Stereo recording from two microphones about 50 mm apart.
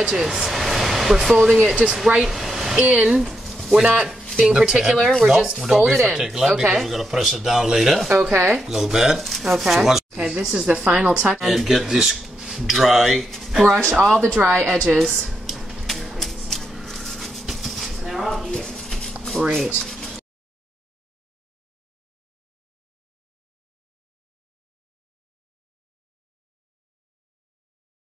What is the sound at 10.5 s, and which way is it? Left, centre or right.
Speech, right.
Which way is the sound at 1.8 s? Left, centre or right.
Centre.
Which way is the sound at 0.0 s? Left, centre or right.
Centre.